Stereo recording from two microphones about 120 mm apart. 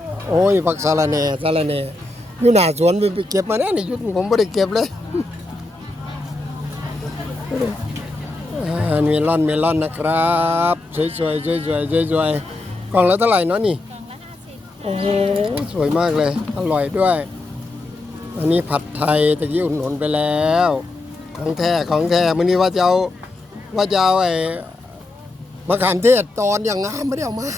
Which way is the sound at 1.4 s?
50° right (ahead or behind).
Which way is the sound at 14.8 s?
55° right (ahead or behind).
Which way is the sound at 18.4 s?
15° right (ahead or behind).